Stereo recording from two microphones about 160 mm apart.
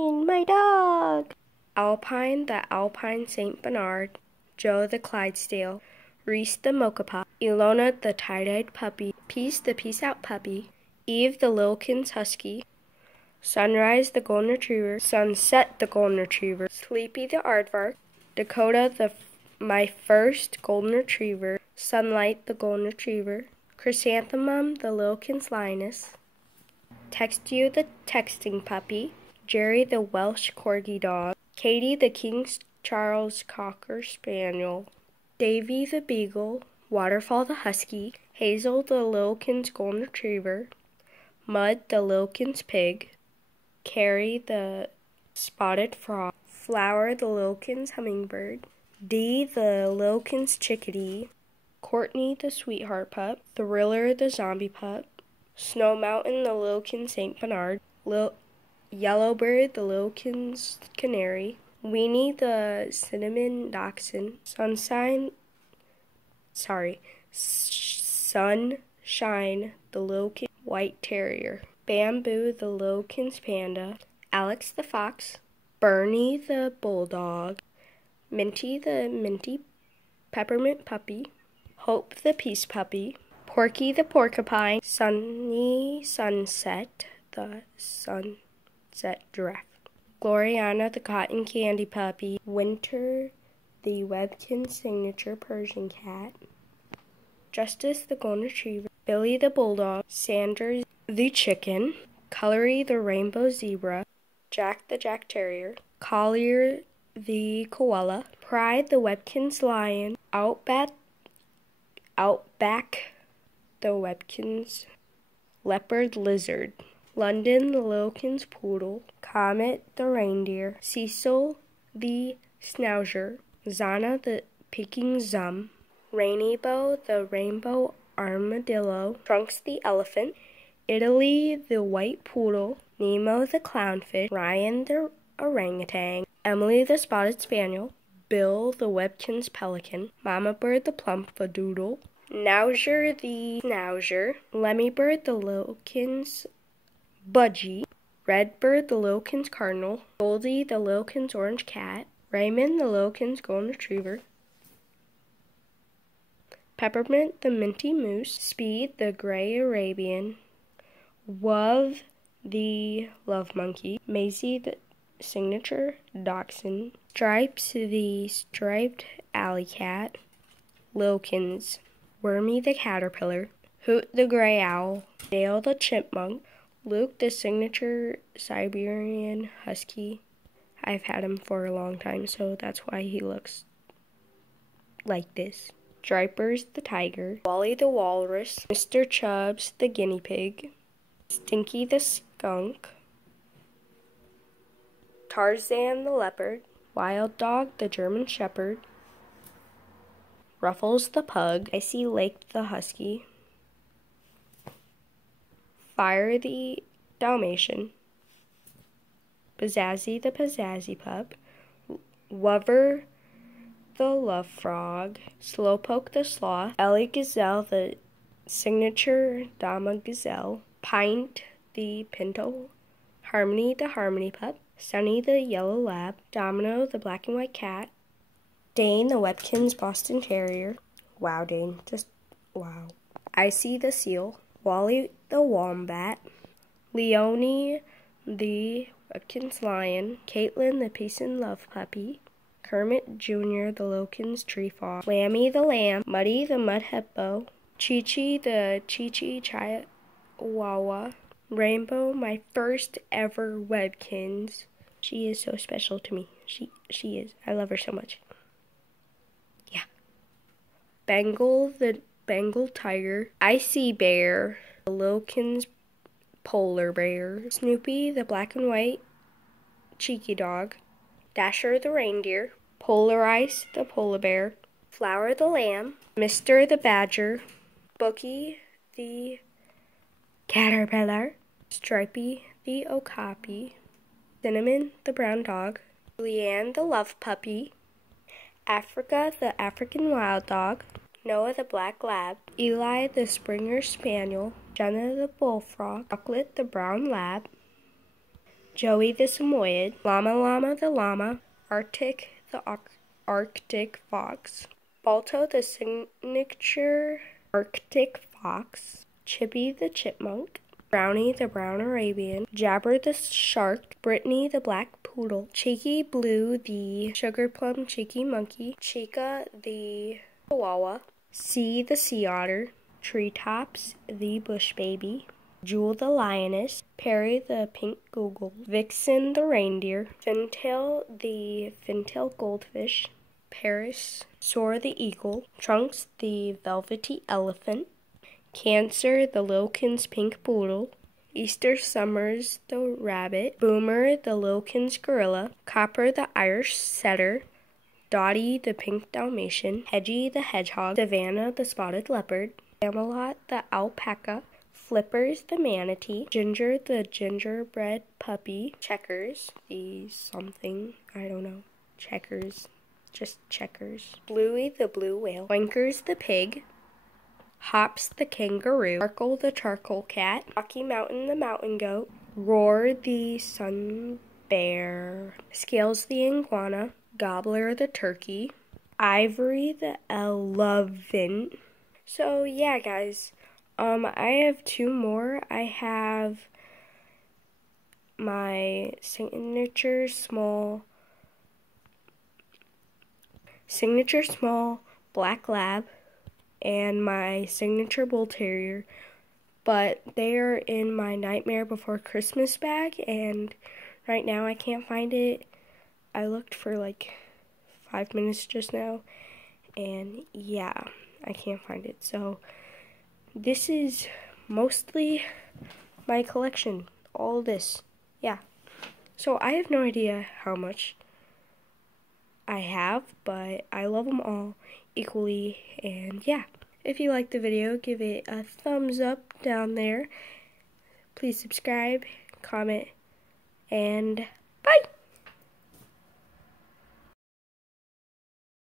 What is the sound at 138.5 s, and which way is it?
Speech, 5° left (ahead or behind).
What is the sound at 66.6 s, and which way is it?
Speech, 5° left (ahead or behind).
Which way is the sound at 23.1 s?
5° left (ahead or behind).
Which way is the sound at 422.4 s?
10° left (ahead or behind).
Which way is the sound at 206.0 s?
5° left (ahead or behind).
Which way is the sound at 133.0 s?
10° left (ahead or behind).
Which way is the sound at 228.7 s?
20° left (ahead or behind).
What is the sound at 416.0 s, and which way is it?
Speech, 10° left (ahead or behind).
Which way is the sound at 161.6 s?
10° left (ahead or behind).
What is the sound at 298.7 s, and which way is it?
Speech, 10° left (ahead or behind).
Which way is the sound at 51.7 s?
5° left (ahead or behind).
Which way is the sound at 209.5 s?
10° left (ahead or behind).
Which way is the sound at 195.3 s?
10° left (ahead or behind).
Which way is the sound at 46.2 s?
10° left (ahead or behind).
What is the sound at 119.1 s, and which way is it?
A woman's voice, 10° left (ahead or behind).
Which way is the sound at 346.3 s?
5° left (ahead or behind).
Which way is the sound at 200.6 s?
10° left (ahead or behind).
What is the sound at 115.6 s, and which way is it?
Speech, 5° left (ahead or behind).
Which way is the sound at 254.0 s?
10° left (ahead or behind).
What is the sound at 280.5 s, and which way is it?
Speech, 10° left (ahead or behind).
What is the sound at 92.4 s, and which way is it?
Speech, 20° left (ahead or behind).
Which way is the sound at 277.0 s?
10° left (ahead or behind).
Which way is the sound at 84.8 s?
15° left (ahead or behind).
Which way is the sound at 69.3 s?
5° left (ahead or behind).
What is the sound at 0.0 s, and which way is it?
A woman's voice, 10° left (ahead or behind).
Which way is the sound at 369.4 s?
10° left (ahead or behind).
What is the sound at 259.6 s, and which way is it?
Cat, 10° left (ahead or behind).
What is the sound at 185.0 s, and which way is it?
Speech, 10° left (ahead or behind).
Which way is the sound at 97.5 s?
10° left (ahead or behind).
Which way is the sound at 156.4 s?
5° left (ahead or behind).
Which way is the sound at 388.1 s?
10° left (ahead or behind).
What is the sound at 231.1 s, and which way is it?
Speech, 20° left (ahead or behind).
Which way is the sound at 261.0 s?
5° left (ahead or behind).